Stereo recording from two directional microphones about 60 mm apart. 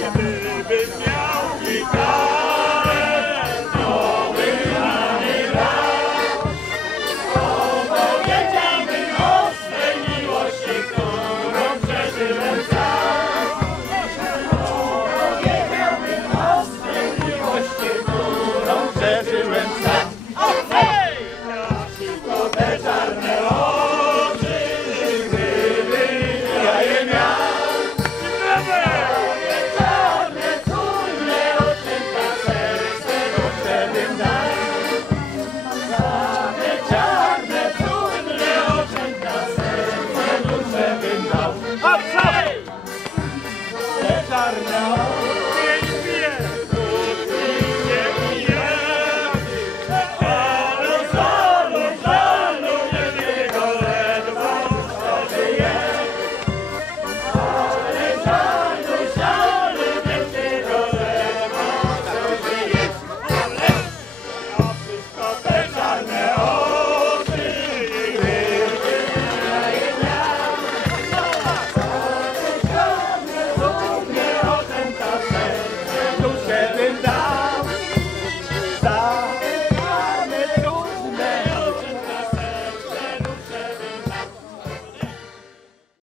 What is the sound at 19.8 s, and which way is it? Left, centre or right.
Music, centre.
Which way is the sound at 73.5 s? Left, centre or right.
Left.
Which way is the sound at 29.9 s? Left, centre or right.
Centre.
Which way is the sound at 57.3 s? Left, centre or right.
Right.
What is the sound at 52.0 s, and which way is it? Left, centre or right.
Battle cry, centre.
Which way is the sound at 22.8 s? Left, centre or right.
Left.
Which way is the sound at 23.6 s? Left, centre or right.
Centre.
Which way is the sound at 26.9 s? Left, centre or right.
Centre.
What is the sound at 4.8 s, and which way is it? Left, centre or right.
Choir, centre.